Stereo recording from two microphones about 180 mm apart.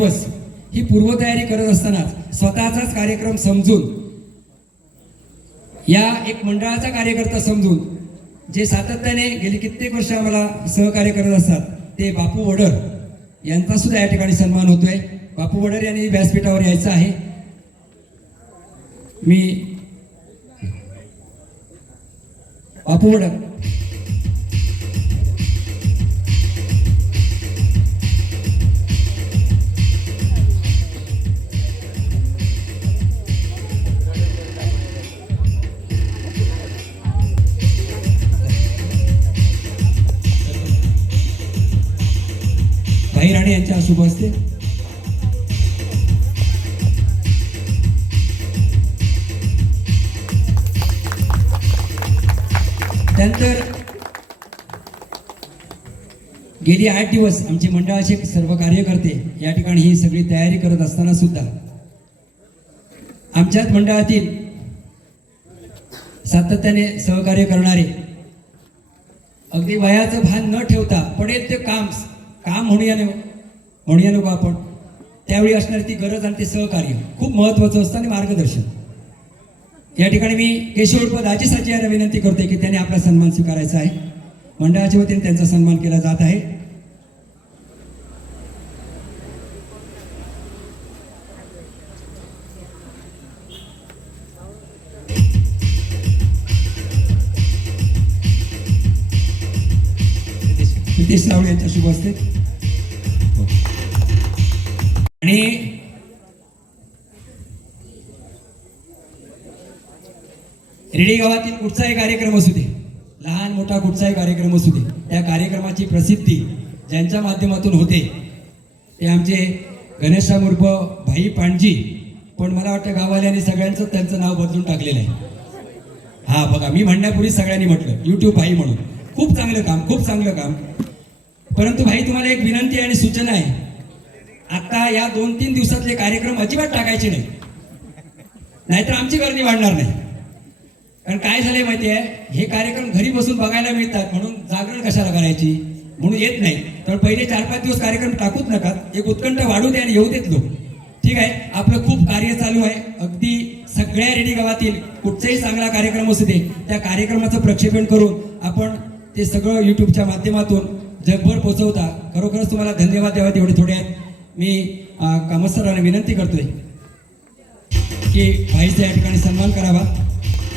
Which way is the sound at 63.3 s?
45° right (ahead or behind).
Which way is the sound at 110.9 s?
40° right (ahead or behind).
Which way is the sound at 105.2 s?
40° right (ahead or behind).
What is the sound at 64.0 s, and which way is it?
A man's voice, 45° right (ahead or behind).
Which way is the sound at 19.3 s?
45° right (ahead or behind).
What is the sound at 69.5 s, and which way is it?
A man's voice, 45° right (ahead or behind).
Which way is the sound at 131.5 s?
40° right (ahead or behind).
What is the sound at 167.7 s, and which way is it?
Music, 40° right (ahead or behind).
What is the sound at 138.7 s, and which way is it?
A man's voice, 40° right (ahead or behind).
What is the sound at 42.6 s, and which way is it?
Music, 40° right (ahead or behind).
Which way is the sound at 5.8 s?
45° right (ahead or behind).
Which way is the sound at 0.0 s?
45° right (ahead or behind).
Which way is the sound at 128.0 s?
40° right (ahead or behind).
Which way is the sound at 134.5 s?
40° right (ahead or behind).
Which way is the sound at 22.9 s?
45° right (ahead or behind).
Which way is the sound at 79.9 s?
45° right (ahead or behind).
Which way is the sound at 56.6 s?
45° right (ahead or behind).